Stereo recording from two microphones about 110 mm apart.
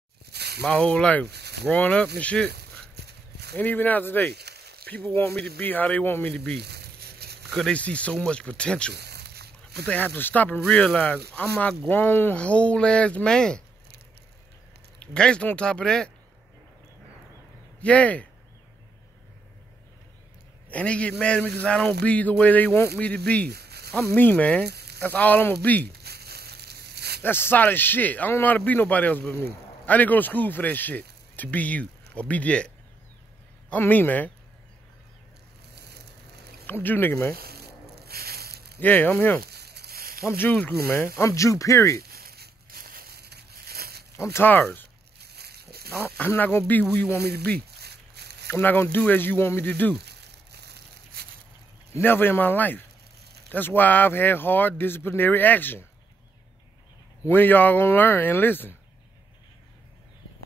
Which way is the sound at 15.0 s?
10° left (ahead or behind).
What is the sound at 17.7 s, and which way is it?
Speech, 10° left (ahead or behind).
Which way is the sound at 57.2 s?
20° left (ahead or behind).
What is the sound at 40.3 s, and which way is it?
Speech, 15° left (ahead or behind).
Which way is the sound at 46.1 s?
20° left (ahead or behind).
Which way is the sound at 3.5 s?
15° left (ahead or behind).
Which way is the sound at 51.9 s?
20° left (ahead or behind).